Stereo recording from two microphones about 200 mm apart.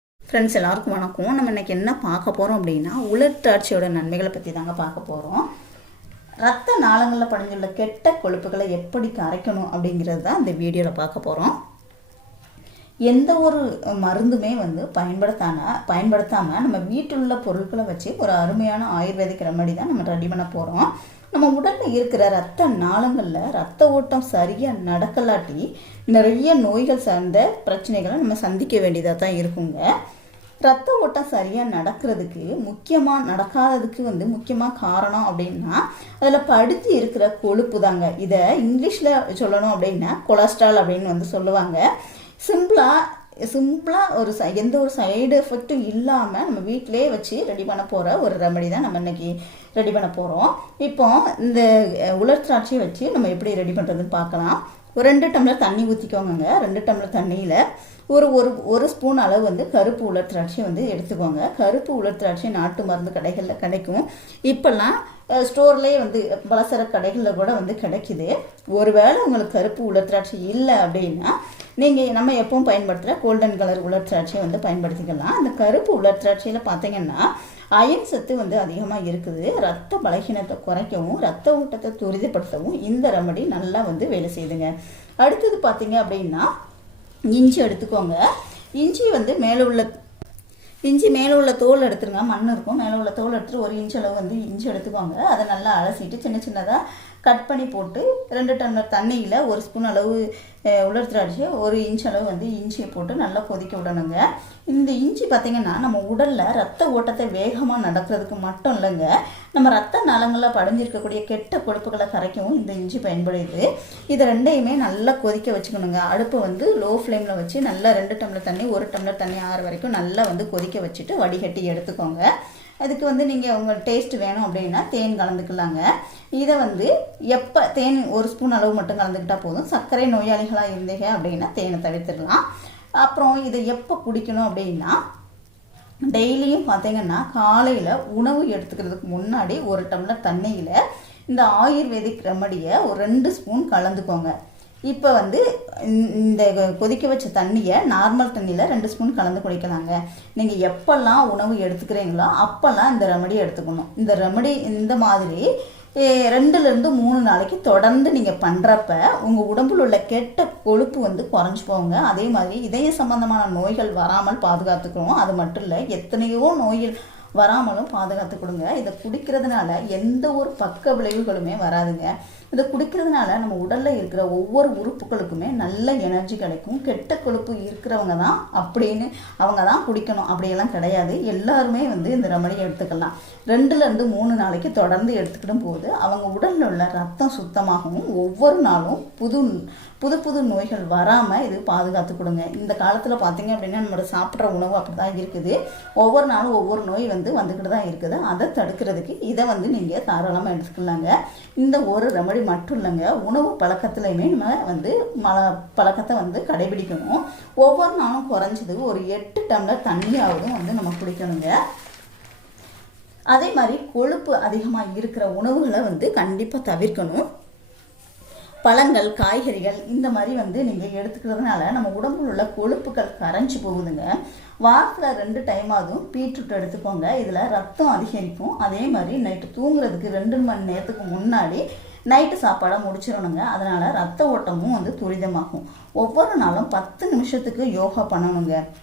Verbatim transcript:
Friends எல்லாருக்கும் வணக்கம். நம்ம இன்றைக்கி என்ன பார்க்க போகிறோம் அப்படின்னா உலர்த்தாட்சியோட நன்மைகளை பற்றி தாங்க பார்க்க போகிறோம். ரத்த நாளங்களில் படிஞ்சுள்ள கெட்ட கொழுப்புகளை எப்படி கரைக்கணும் அப்படிங்கிறது தான் இந்த வீடியோவில் பார்க்க போகிறோம். எந்த ஒரு மருந்துமே வந்து பயன்படுத்தான பயன்படுத்தாமல் நம்ம வீட்டில் உள்ள பொருட்களை வச்சு ஒரு அருமையான ஆயுர்வேதிக் ரெமடி தான் நம்ம ரெடி பண்ண போகிறோம். நம்ம உடலில் இருக்கிற ரத்த நாளங்களில் ரத்த ஓட்டம் சரியாக நடக்கலாட்டி நிறைய நோய்கள் சார்ந்த பிரச்சனைகளை நம்ம சந்திக்க வேண்டியதாக தான் இருக்குங்க. ரத்த ஓட்டம் சரியாக நடக்கிறதுக்கு முக்கியமாக நடக்காததுக்கு வந்து முக்கியமாக காரணம் அப்படின்னா அதில் படித்து இருக்கிற கொழுப்பு தாங்க. இதை இங்கிலீஷில் சொல்லணும் அப்படின்னா கொலஸ்ட்ரால் அப்படின்னு வந்து சொல்லுவாங்க. சிம்பிளாக சிம்பிளாக ஒரு ச எந்த ஒரு சைடு எஃபெக்டும் இல்லாமல் நம்ம வீட்டிலே வச்சு ரெடி பண்ண போகிற ஒரு ரெமடி தான் நம்ம இன்றைக்கி ரெடி பண்ண போகிறோம். இப்போ இந்த உலர் திராட்சையை வச்சு நம்ம எப்படி ரெடி பண்ணுறதுன்னு பார்க்கலாம். ஒரு ரெண்டு டம்ளர் தண்ணி ஊற்றிக்கோங்க. ரெண்டு டம்ளர் தண்ணியில் ஒரு ஒரு ஒரு ஸ்பூன் அளவு வந்து கருப்பு உலர் திராட்சையை வந்து எடுத்துக்கோங்க. கருப்பு உலர் திராட்சை நாட்டு மருந்து கடைகளில் கிடைக்கும். இப்போல்லாம் ஸ்டோர்லேயே வந்து பலசர கடைகளில் கூட வந்து கிடைக்கிது. ஒருவேளை உங்களுக்கு கருப்பு உலர் திராட்சை இல்லை அப்படின்னா நீங்கள் நம்ம எப்பவும் பயன்படுத்துகிற கோல்டன் கலர் உலர் திராட்சையை வந்து பயன்படுத்திக்கலாம். அந்த கருப்பு உலர் திராட்சையில் பார்த்தீங்கன்னா அயன் சத்து வந்து அதிகமாக இருக்குது. ரத்த பலகீனத்தை குறைக்கவும் ரத்த ஓட்டத்தை துரிதப்படுத்தவும் இந்த ரெமடி நல்லா வந்து வேலை செய்யுதுங்க. அடுத்தது பார்த்தீங்க அப்படின்னா இஞ்சி எடுத்துக்கோங்க. இஞ்சி வந்து மேலே உள்ள இஞ்சி மேலே உள்ள தோல் எடுத்துருங்க. மண் இருக்கும். மேலே உள்ள தோல் எடுத்துட்டு ஒரு இன்ச் அளவு வந்து இஞ்சி எடுத்துக்கோங்க. அதை நல்லா அலசிட்டு சின்ன சின்னதாக கட் பண்ணி போட்டு ரெண்டு டம்ளர் தண்ணியில் ஒரு ஸ்பூன் அளவு உலர் திராட்சை ஒரு இன்ச் அளவு வந்து இஞ்சியை போட்டு நல்லா கொதிக்க விடணுங்க. இந்த இஞ்சி பார்த்திங்கன்னா நம்ம உடலில் ரத்த ஓட்டத்தை வேகமாக நடக்கிறதுக்கு மட்டும் இல்லைங்க, நம்ம ரத்த நாளங்களில் படிஞ்சிருக்கக்கூடிய கெட்ட கொழுப்புகளை கரைக்கவும் இந்த இஞ்சி பயன்படுது. இதை ரெண்டையுமே நல்லா கொதிக்க வச்சுக்கணுங்க. அடுப்பை வந்து லோ ஃப்ளேமில் வச்சு நல்லா ரெண்டு டம்ளர் தண்ணி ஒரு டம்ளர் தண்ணி ஆறு வரைக்கும் நல்லா வந்து கொதிக்க வச்சுட்டு வடிகட்டி எடுத்துக்கோங்க. அதுக்கு வந்து நீங்கள் உங்கள் டேஸ்ட் வேணும் அப்படின்னா தேன் கலந்துக்கலாங்க. இதை வந்து எப்போ தேன் ஒரு ஸ்பூன் அளவு மட்டும் கலந்துக்கிட்டால் போதும். சர்க்கரை நோயாளிகளாக இருந்தீங்க அப்படின்னா தேனை தவிர்த்துடலாம். அப்புறம் இதை எப்போ குடிக்கணும் அப்படின்னா டெய்லியும் பார்த்தீங்கன்னா காலையில் உணவு எடுத்துக்கிறதுக்கு முன்னாடி ஒரு டம்ளர் தண்ணியில் இந்த ஆயுர்வேதிக் ரெமடியை ஒரு ரெண்டு ஸ்பூன் கலந்துக்கோங்க. இப்போ வந்து இந்த கொதிக்க வச்ச தண்ணியை நார்மல் தண்ணியில் ரெண்டு ஸ்பூன் கலந்து குடிக்கலாங்க. நீங்கள் எப்போல்லாம் உணவு எடுத்துக்கிறீங்களோ அப்போல்லாம் இந்த ரெமடியை எடுத்துக்கணும். இந்த ரெமடி இந்த மாதிரி ரெண்டுலேருந்து மூணு நாளைக்கு தொடர்ந்து நீங்கள் பண்ணுறப்ப உங்கள் உடம்பில் உள்ள கெட்ட கொழுப்பு வந்து குறைஞ்சி போங்க. அதே மாதிரி இதய சம்பந்தமான நோய்கள் வராமல் பாதுகாத்துக்கணும். அது மட்டும் இல்லை, எத்தனையோ நோய்கள் வராமலும் பாதுகாத்து கொடுங்க. இதை குடிக்கிறதுனால எந்த ஒரு பக்க விளைவுகளுமே வராதுங்க. இதை குடிக்கிறதுனால நம்ம உடலில் இருக்கிற ஒவ்வொரு உறுப்புகளுக்குமே நல்ல எனர்ஜி கிடைக்கும். கெட்ட கொழுப்பு இருக்கிறவங்க தான் அப்படின்னு அவங்க தான் குடிக்கணும் அப்படியெல்லாம் கிடையாது. எல்லாருமே வந்து இந்த ரெமடியை எடுத்துக்கலாம். ரெண்டுலேருந்து மூணு நாளைக்கு தொடர்ந்து எடுத்துக்கிடும் போது அவங்க உடலில் உள்ள ரத்தம் சுத்தமாகவும் ஒவ்வொரு நாளும் புது புது புது நோய்கள் வராமல் இது பாதுகாத்து கொடுங்க. இந்த காலத்தில் பார்த்தீங்க அப்படின்னா நம்மளோட சாப்பிட்ற உணவு அப்படி தான் இருக்குது. ஒவ்வொரு நாளும் ஒவ்வொரு நோய் வந்து வந்துக்கிட்டு தான் இருக்குது. அதை தடுக்கிறதுக்கு இதை வந்து நீங்கள் தாராளமாக எடுத்துக்கலாங்க. இந்த ஒரு ரெமடி மட்டும் இல்லைங்க, உணவு பழக்கத்துலையுமே நம்ம வந்து மல பழக்கத்தை வந்து கடைபிடிக்கணும். ஒவ்வொரு நாளும் குறைஞ்சது ஒரு எட்டு டம்ளர் தண்ணியாவதும் வந்து நம்ம குடிக்கணுங்க. அதே மாதிரி கொழுப்பு அதிகமாக இருக்கிற உணவுகளை வந்து கண்டிப்பாக தவிர்க்கணும். பழங்கள் காய்கறிகள் இந்த மாதிரி வந்து நீங்கள் எடுத்துக்கிறதுனால நம்ம உடம்பில் உள்ள கொழுப்புகள் கரைஞ்சி போகுதுங்க. வாரத்தில் ரெண்டு டைமாவதும் பீட்ரூட் எடுத்துக்கோங்க. இதில் ரத்தம் அதிகரிக்கும். அதே மாதிரி நைட்டு தூங்குறதுக்கு ரெண்டு மணி நேரத்துக்கு முன்னாடி நைட்டு சாப்பாடை முடிச்சிடணுங்க. அதனால் ரத்த ஓட்டமும் வந்து துரிதமாகும். ஒவ்வொரு நாளும் பத்து நிமிஷத்துக்கு யோகா பண்ணணுங்க.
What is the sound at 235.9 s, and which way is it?
A woman's voice, 60° left (ahead or behind).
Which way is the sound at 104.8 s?
60° left (ahead or behind).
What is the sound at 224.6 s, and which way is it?
A woman's voice, 60° left (ahead or behind).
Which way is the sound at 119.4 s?
60° left (ahead or behind).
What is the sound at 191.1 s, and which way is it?
A woman's voice, 55° left (ahead or behind).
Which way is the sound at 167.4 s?
60° left (ahead or behind).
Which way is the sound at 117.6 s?
60° left (ahead or behind).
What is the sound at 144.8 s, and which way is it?
Speech, 55° left (ahead or behind).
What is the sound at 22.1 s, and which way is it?
Speech, 50° left (ahead or behind).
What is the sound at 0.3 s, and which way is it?
Speech, 55° left (ahead or behind).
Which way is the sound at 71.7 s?
60° left (ahead or behind).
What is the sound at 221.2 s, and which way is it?
A woman's voice, 60° left (ahead or behind).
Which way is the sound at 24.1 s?
55° left (ahead or behind).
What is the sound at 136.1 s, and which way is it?
A woman's voice, 55° left (ahead or behind).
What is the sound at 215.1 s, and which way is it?
A woman's voice, 55° left (ahead or behind).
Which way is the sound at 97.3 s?
60° left (ahead or behind).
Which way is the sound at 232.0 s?
60° left (ahead or behind).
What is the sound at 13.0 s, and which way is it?
Speech, 50° left (ahead or behind).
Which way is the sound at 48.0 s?
55° left (ahead or behind).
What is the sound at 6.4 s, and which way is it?
Speech, 50° left (ahead or behind).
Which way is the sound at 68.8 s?
55° left (ahead or behind).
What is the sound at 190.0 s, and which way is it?
A woman's voice, 55° left (ahead or behind).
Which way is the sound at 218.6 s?
60° left (ahead or behind).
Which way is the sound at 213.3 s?
55° left (ahead or behind).